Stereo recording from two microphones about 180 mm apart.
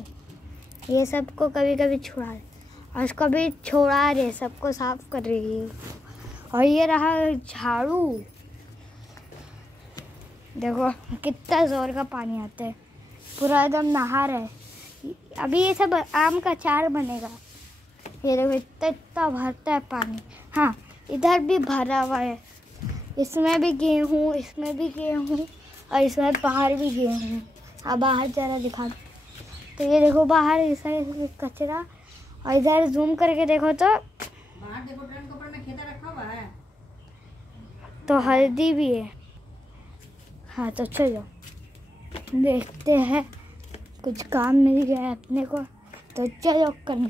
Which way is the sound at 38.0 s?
Centre (ahead or behind).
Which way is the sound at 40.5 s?
5° right (ahead or behind).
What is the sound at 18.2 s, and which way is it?
A child's voice, 15° left (ahead or behind).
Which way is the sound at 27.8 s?
25° right (ahead or behind).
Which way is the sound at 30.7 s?
15° right (ahead or behind).